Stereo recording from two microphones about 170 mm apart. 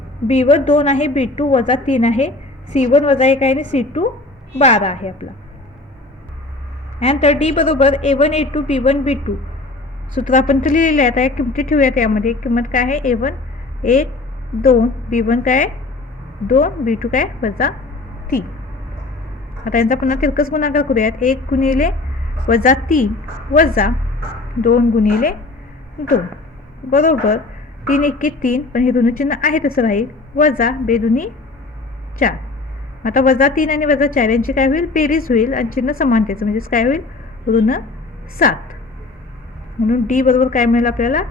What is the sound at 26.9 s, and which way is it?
A woman's voice, 50° left (ahead or behind).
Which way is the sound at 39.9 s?
50° left (ahead or behind).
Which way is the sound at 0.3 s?
40° left (ahead or behind).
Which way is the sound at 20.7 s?
55° left (ahead or behind).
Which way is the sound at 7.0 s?
40° left (ahead or behind).